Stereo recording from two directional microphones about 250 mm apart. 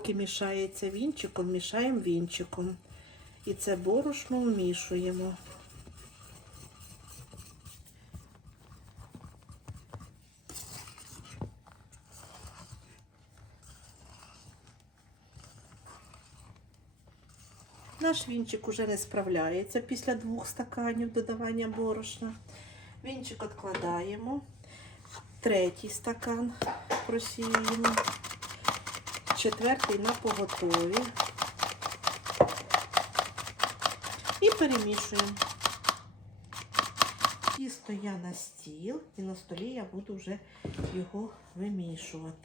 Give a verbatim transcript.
Мішається вінчиком, мішаємо вінчиком. І це борошно вмішуємо. Наш вінчик уже не справляється після двох стаканів додавання борошна. Вінчик відкладаємо. Третій стакан просіємо. Четвертий на поготові. І перемішуємо. Тісто я на стіл, і на столі я буду вже його вимішувати.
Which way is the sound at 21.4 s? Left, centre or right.
Right.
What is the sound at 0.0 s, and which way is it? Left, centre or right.
Speech, right.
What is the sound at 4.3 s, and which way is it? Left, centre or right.
Speech, right.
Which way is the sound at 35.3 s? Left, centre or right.
Centre.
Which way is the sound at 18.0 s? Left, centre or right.
Right.